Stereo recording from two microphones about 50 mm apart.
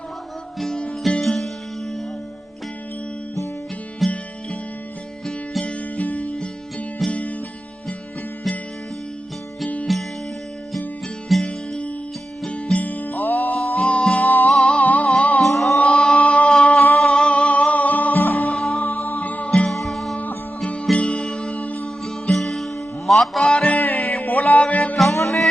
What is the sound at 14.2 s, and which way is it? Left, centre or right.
Music, left.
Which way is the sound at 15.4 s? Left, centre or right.
Centre.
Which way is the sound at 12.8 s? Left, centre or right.
Left.